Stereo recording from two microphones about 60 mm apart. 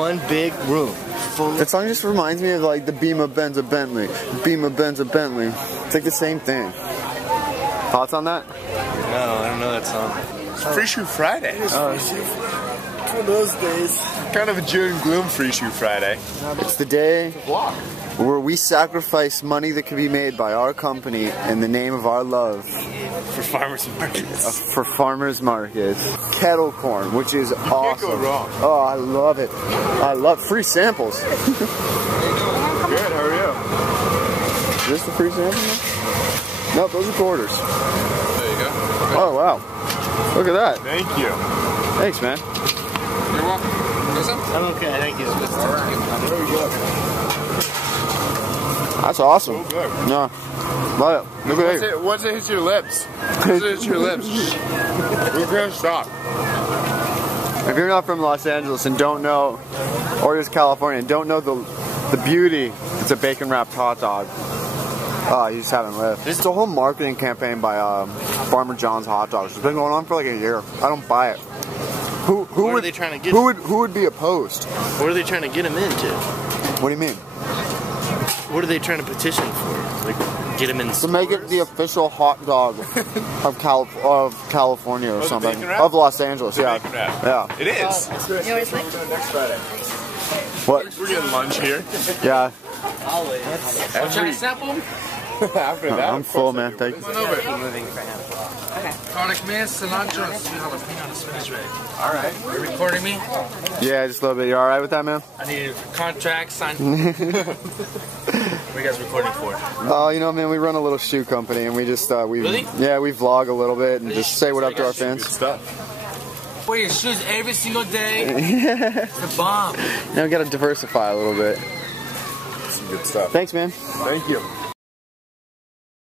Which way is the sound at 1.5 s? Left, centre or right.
Right.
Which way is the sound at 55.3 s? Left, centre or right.
Centre.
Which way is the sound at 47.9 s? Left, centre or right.
Right.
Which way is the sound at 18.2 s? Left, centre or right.
Right.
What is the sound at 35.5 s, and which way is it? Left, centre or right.
Vehicle, right.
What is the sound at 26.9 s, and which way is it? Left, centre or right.
Speech, right.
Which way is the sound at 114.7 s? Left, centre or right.
Right.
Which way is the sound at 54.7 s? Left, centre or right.
Right.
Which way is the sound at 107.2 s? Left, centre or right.
Right.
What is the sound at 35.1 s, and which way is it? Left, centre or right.
Speech, right.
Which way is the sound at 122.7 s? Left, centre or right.
Left.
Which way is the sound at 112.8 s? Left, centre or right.
Right.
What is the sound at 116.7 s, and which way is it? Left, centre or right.
Speech, left.